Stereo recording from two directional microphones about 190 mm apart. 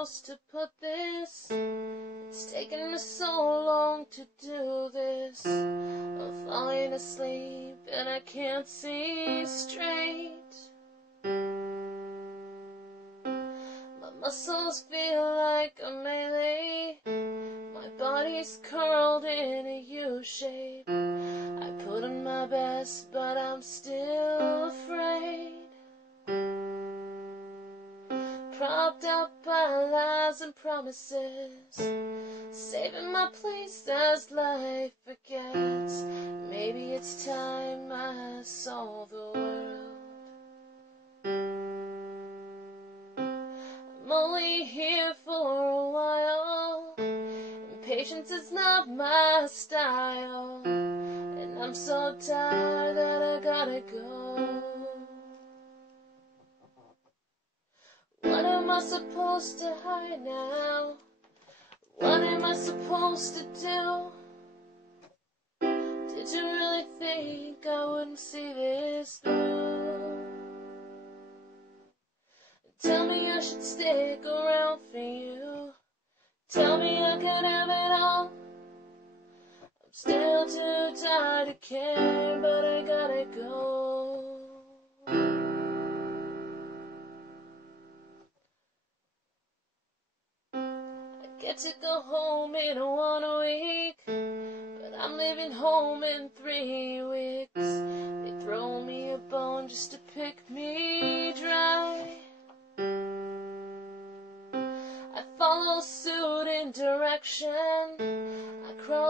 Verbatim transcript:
to put this, it's taken me so long to do this. I'm falling asleep and I can't see straight. My muscles feel like a melee, my body's curled in a U shape. I put in my best but I'm still afraid. Propped up by lies and promises, saving my place as life forgets. Maybe it's time I saw the world. I'm only here for a while, and patience is not my style, and I'm so tired that I gotta go. What am I supposed to hide now? What am I supposed to do? Did you really think I wouldn't see this through? Tell me I should stick around for you. Tell me I could have it all. I'm still too tired to care, but I gotta go. Get to go home in one week, but I'm leaving home in three weeks. They throw me a bone just to pick me dry. I follow suit in direction. I crawl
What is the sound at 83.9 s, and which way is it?
Music, 15° left (ahead or behind).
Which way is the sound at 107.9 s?
55° right (ahead or behind).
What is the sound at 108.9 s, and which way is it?
Female singing, 15° left (ahead or behind).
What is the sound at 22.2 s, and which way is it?
Music, 10° left (ahead or behind).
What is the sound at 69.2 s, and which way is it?
Music, 55° right (ahead or behind).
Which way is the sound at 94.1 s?
55° right (ahead or behind).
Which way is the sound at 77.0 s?
15° left (ahead or behind).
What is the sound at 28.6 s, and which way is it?
Child singing, 15° left (ahead or behind).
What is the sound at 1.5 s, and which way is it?
Music, 55° right (ahead or behind).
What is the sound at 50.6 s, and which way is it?
Music, 55° right (ahead or behind).